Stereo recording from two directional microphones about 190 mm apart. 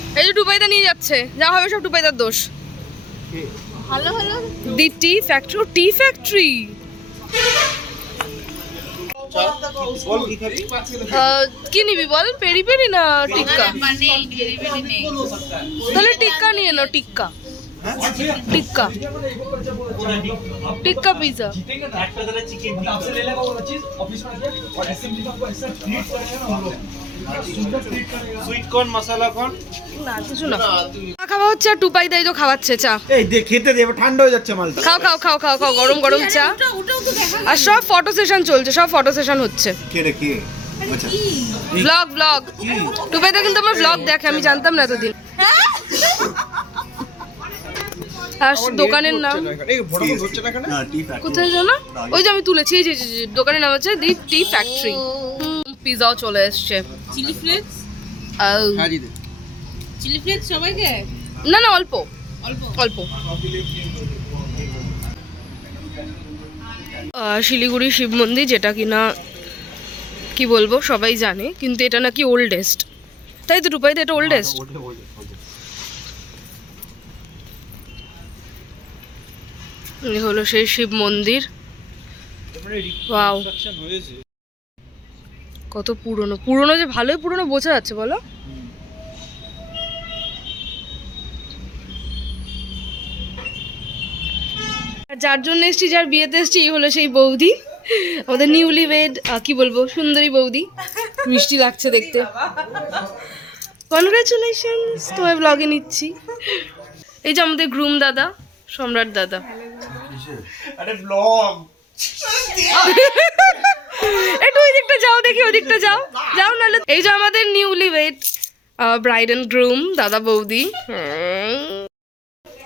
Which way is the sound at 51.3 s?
10° left (ahead or behind).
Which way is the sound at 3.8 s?
15° left (ahead or behind).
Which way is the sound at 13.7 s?
15° right (ahead or behind).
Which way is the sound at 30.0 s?
5° right (ahead or behind).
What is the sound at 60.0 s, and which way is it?
A woman's voice, 50° left (ahead or behind).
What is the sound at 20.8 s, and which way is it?
Speech, 10° left (ahead or behind).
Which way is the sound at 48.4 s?
5° right (ahead or behind).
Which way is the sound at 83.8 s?
65° right (ahead or behind).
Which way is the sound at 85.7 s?
10° right (ahead or behind).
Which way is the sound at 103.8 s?
10° right (ahead or behind).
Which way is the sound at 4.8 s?
5° right (ahead or behind).